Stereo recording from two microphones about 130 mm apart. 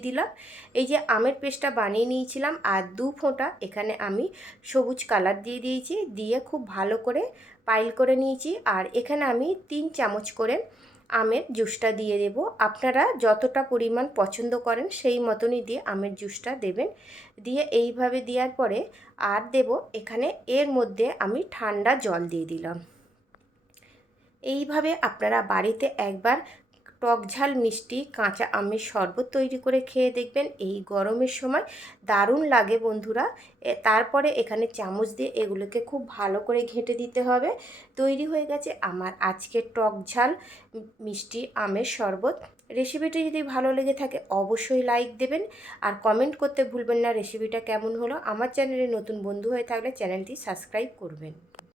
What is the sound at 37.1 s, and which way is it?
Speech, 20° right (ahead or behind).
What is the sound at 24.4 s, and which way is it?
A woman's voice, 10° right (ahead or behind).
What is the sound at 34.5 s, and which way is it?
Speech, 5° right (ahead or behind).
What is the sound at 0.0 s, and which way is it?
A woman's voice, 10° right (ahead or behind).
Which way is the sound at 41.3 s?
5° right (ahead or behind).